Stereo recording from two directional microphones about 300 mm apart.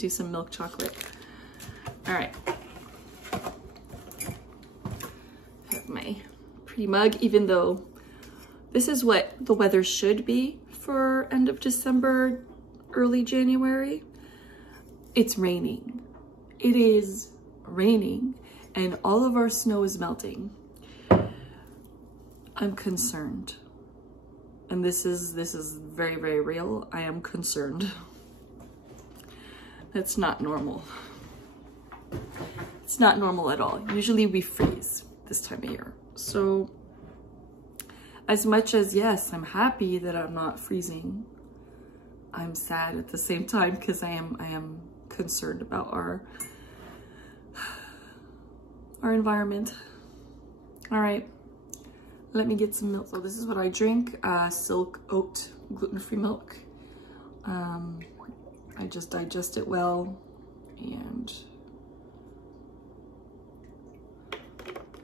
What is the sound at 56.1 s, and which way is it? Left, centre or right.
Speech, centre.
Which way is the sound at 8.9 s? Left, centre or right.
Centre.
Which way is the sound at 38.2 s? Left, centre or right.
Centre.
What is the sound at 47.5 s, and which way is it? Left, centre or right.
Gasp, centre.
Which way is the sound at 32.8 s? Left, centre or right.
Centre.